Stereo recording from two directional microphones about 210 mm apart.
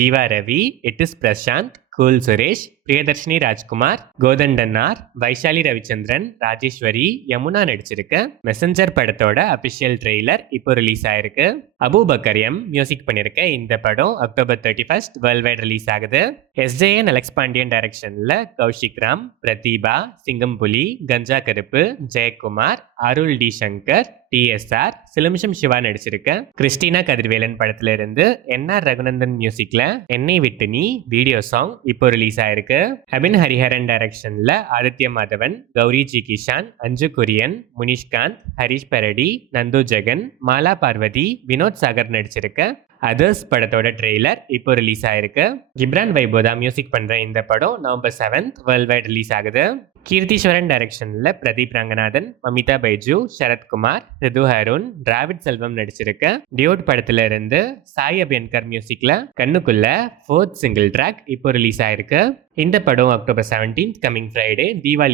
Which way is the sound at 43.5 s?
45° right (ahead or behind).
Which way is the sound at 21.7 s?
45° right (ahead or behind).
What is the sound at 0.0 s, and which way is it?
Speech, 45° right (ahead or behind).